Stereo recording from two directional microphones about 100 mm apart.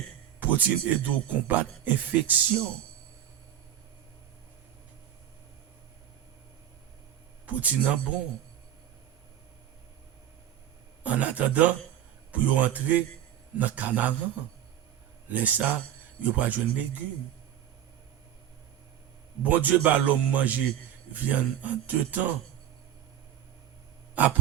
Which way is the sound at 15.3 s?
15° right (ahead or behind).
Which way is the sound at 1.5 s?
15° right (ahead or behind).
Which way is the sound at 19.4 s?
15° right (ahead or behind).